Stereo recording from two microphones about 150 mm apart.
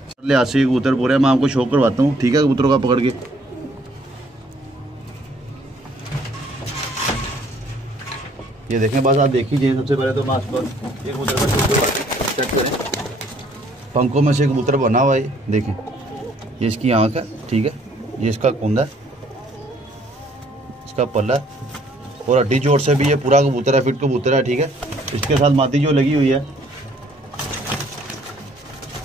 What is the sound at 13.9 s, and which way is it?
Speech, 50° right (ahead or behind).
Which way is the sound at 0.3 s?
5° right (ahead or behind).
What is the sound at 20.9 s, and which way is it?
A man's voice, 45° right (ahead or behind).